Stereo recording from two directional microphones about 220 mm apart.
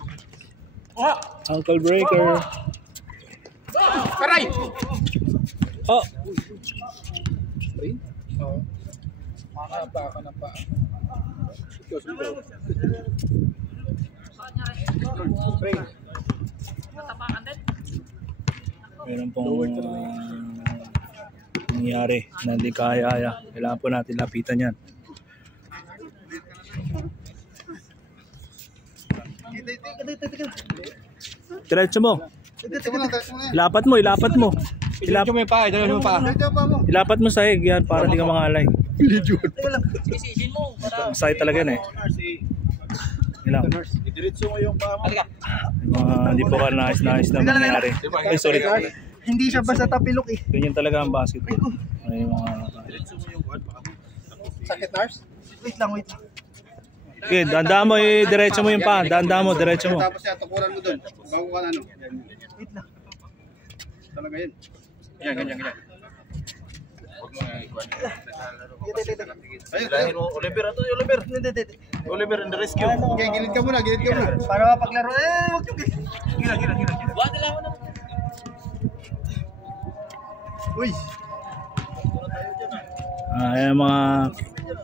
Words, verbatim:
Ankle breaker. Aray! Oh! Spring? Oo. Mahaba ka na pa. Spring. Meron pong nangyari na hindi kaya-aya. Kailangan po natin lapitan yan. Diretso mo. Ilapat mo, ilapat mo. Ilapat mo yung paa, ilapat mo yung paa. Ilapat mo sahig yan para hindi ka mangalay. Sisisin mo. Masakit talaga yan eh. Ilang. Diretso mo yung paa mo. Hindi po ka nais-nais na mangyari. Ay sorry. Hindi siya basta tapilok eh. Ganyan talaga ang basketball. Ay mga diretso mo yung paa. Sakit Nars? Wait lang, wait lang. Okay, dandaan mo eh, diretso mo yung paa. Dandaan mo, diretso mo. Tapos yan, tukuran mo doon. Bago ka na ano. Wait lang. Talaga yun. Yan, ganyan, ganyan. Huwag mo na ikuan. Ayun, ayun. Oliver, ito yung Oliver. Oliver in the rescue. Okay, gilid ka muna, gilid ka muna. Para mapaglaro. Eh, huwag yung gilid. Gila, gila, gila. Buwan nila ako na. Uy. Ah, ayan mga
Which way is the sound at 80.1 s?
Centre (ahead or behind).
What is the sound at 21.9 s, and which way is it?
Speech, 30° right (ahead or behind).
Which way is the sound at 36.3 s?
15° left (ahead or behind).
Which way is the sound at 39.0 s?
40° right (ahead or behind).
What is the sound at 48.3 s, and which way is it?
A man's voice, 5° right (ahead or behind).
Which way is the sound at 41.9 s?
35° left (ahead or behind).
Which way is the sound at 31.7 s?
15° left (ahead or behind).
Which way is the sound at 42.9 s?
50° left (ahead or behind).